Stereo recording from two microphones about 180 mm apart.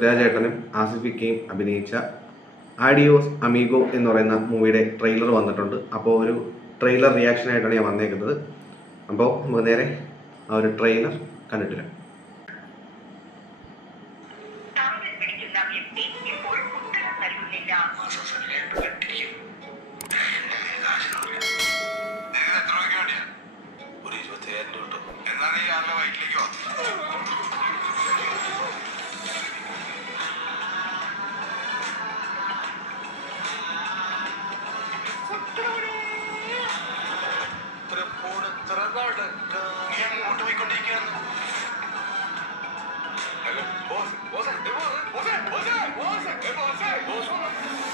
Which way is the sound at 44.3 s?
35° right (ahead or behind).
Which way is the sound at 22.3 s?
35° right (ahead or behind).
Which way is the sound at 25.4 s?
35° right (ahead or behind).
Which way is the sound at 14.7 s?
35° right (ahead or behind).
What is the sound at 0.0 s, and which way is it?
A man's voice, 10° left (ahead or behind).